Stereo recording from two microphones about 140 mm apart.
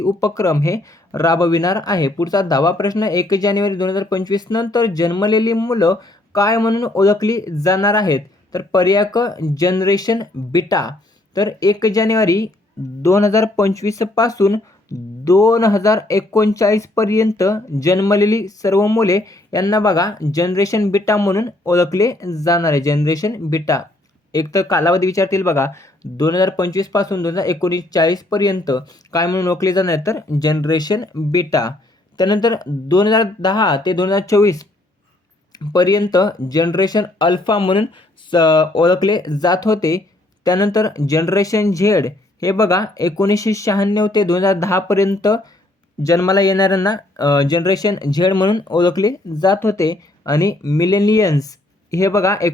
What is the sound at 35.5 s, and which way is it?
Speech, 30° left (ahead or behind).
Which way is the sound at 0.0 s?
25° left (ahead or behind).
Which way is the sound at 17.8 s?
25° left (ahead or behind).